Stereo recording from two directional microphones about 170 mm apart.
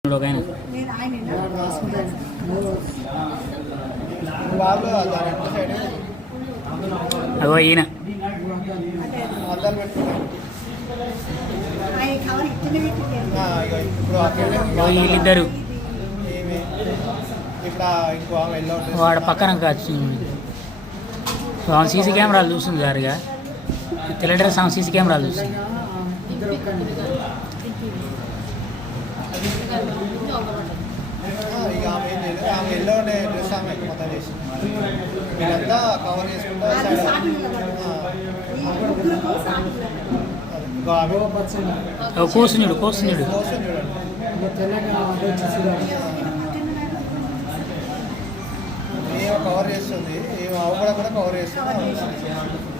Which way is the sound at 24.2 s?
25° left (ahead or behind).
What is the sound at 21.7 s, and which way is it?
A man's voice, 25° left (ahead or behind).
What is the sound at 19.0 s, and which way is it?
A man's voice, 20° left (ahead or behind).